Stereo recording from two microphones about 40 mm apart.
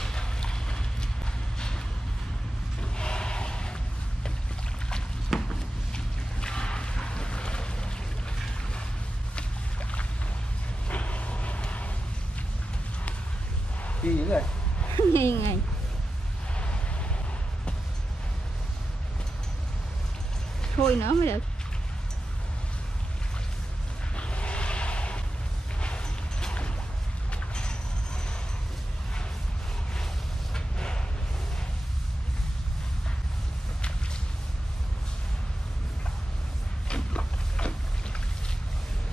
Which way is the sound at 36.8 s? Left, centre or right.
Left.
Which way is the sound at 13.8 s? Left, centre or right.
Left.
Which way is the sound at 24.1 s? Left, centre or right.
Left.